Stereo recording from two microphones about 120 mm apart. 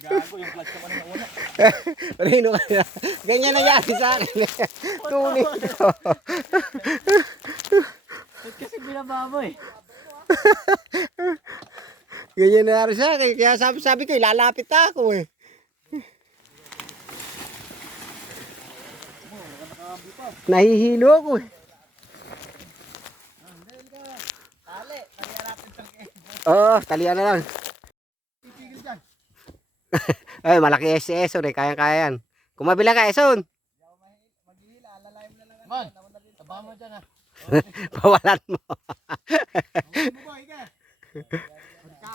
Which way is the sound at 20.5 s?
10° left (ahead or behind).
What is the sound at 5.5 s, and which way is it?
Speech, 10° left (ahead or behind).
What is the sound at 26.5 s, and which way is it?
Speech, 15° right (ahead or behind).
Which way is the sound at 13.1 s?
80° right.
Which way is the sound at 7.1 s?
30° right (ahead or behind).